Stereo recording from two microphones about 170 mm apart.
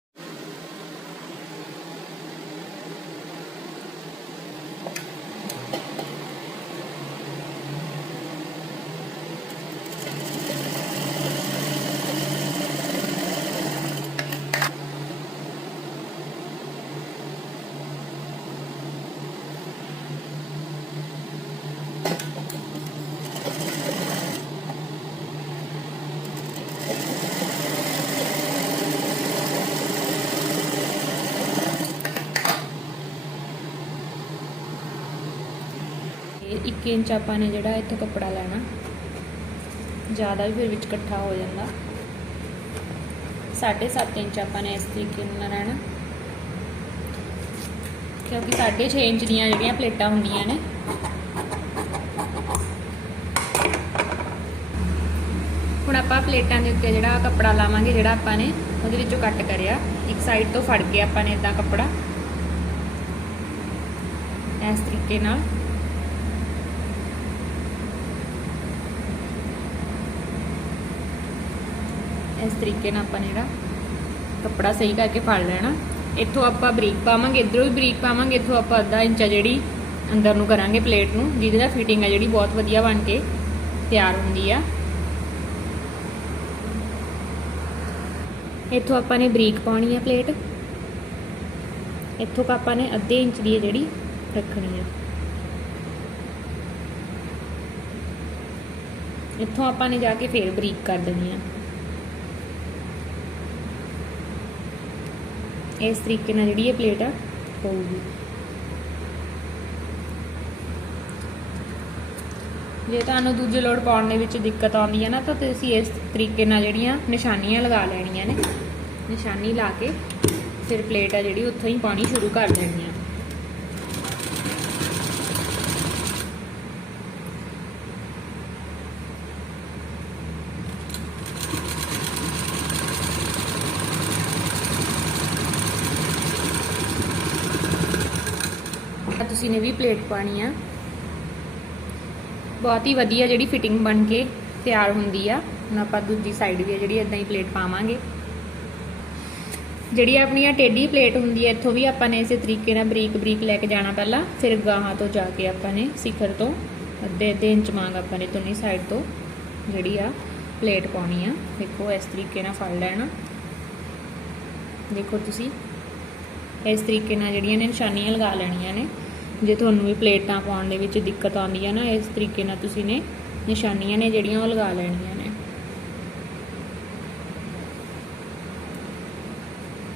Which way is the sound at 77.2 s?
40° left (ahead or behind).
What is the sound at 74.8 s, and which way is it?
Speech, 35° left (ahead or behind).